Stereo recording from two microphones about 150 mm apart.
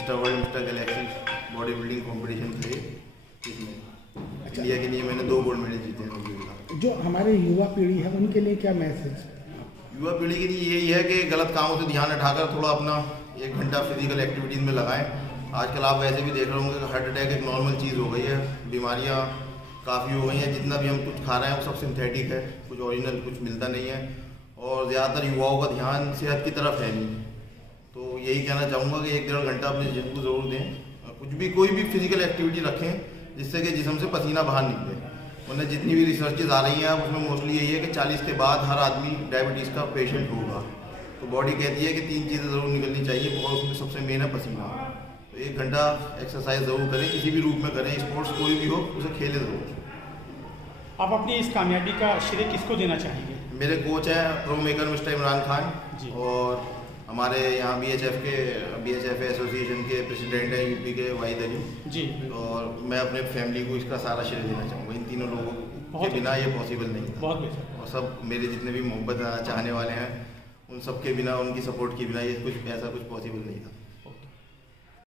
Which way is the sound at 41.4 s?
15° left (ahead or behind).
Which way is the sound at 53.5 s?
10° left (ahead or behind).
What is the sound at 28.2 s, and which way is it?
A man's voice, 10° left (ahead or behind).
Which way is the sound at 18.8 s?
10° left (ahead or behind).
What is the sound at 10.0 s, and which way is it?
A man's voice, 15° left (ahead or behind).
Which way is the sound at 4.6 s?
15° left (ahead or behind).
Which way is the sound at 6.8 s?
90° left.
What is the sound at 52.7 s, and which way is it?
A man's voice, 50° right (ahead or behind).